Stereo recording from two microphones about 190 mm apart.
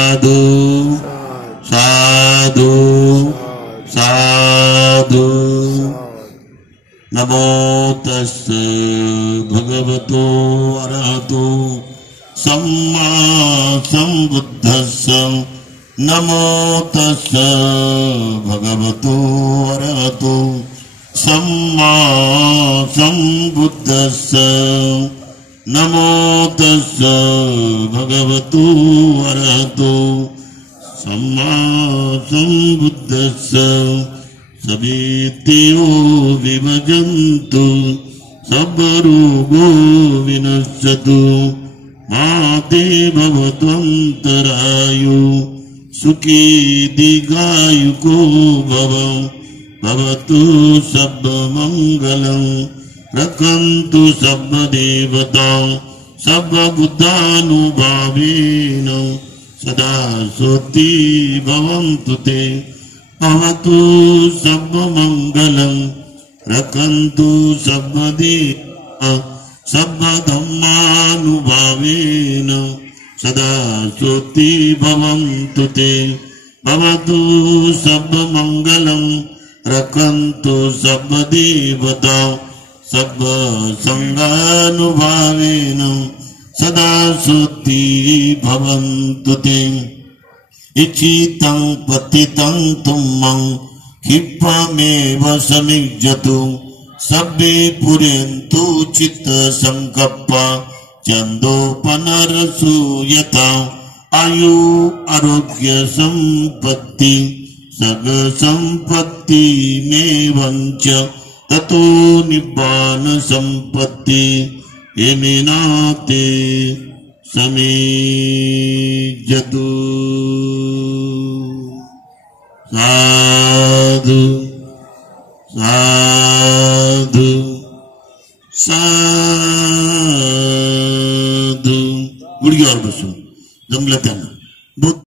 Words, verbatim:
साधु साधु नमो तस्से भगवतो अरहतो सम्मा सम्बुद्धस्स नमो तस्से भगवतो अरहतो सम्मा सम्बुद्धस्स नमो तस्से भगवतो अरहतो सम्मा सम्बुद्धस्स सवित्यो विभजन्तु सर्वरोगो विनश्यतु माते भवत्वन्तरायु सुखी दीर्घायुको भव भवतु सर्वमङ्गलं रक्षन्तु सर्वदेवतां सर्वबुद्धानुभावेन सदा सोति भवन्तु ते भवतु सर्वमङ्गलं रक्षन्तु सर्वदेवतां सर्वधर्मानुभावेन सदा सोति भवन्तु ते भवतु सर्वमङ्गलं रक्षन्तु सर्वदेवतां सर्वसङ्गानुभावेन सदा सोति भवन्तु ते इच्छितं पतितं तुम्मं क्षिप्रमेव समिज्जतु सर्वे पुरेन्तु चित्तसङ्कप्पा चन्दोपनरसूयता आयु आरोग्य सम्पत्ति सग सम्पत्ति मेवञ्च ततो निब्बान सम्पत्ति एमेनाते समेजतु साधु साधु साधु गुड़िया और बसो जमला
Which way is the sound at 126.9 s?
55° left (ahead or behind).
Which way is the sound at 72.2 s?
55° left (ahead or behind).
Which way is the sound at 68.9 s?
60° left (ahead or behind).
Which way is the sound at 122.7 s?
60° left (ahead or behind).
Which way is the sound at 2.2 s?
60° left (ahead or behind).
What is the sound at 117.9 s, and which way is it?
Mantra, 60° left (ahead or behind).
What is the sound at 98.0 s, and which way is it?
Mantra, 15° left (ahead or behind).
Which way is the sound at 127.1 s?
35° left (ahead or behind).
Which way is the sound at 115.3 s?
60° left (ahead or behind).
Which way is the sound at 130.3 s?
40° left (ahead or behind).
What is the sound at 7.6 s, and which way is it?
Mantra, 35° left (ahead or behind).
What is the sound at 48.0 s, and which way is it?
Mantra, 35° left (ahead or behind).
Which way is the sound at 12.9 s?
45° left (ahead or behind).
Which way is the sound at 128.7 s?
55° left (ahead or behind).